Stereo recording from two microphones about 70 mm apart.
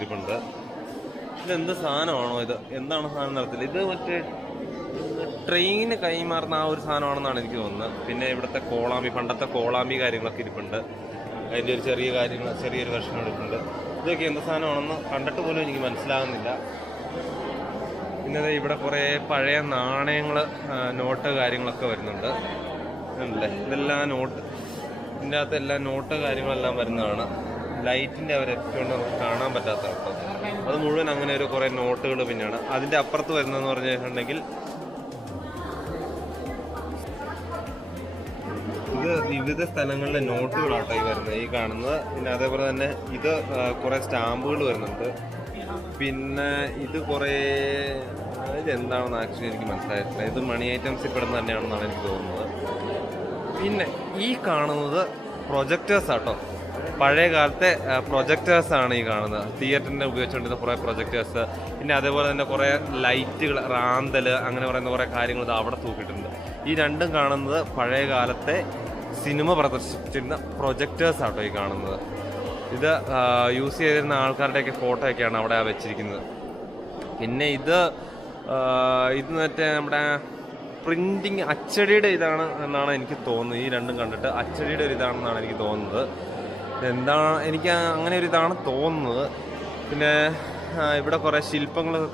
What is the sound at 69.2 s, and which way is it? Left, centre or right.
Speech, centre.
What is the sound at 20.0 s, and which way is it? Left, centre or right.
Speech, centre.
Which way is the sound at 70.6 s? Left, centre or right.
Right.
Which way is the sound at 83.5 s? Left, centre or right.
Centre.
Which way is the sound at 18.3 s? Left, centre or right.
Right.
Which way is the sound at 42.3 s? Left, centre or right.
Centre.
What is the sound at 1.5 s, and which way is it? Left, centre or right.
A man's voice, right.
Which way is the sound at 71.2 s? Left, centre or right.
Centre.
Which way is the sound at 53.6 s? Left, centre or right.
Centre.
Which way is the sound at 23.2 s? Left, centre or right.
Centre.